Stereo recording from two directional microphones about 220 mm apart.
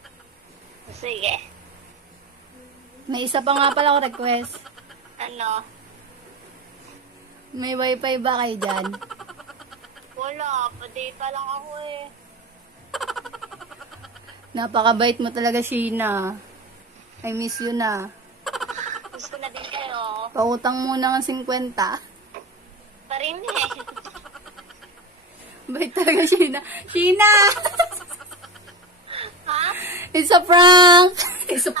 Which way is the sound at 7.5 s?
20° right (ahead or behind).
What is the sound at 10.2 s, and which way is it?
Speech, 30° right (ahead or behind).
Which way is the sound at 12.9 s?
Centre (ahead or behind).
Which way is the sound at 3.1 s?
20° right (ahead or behind).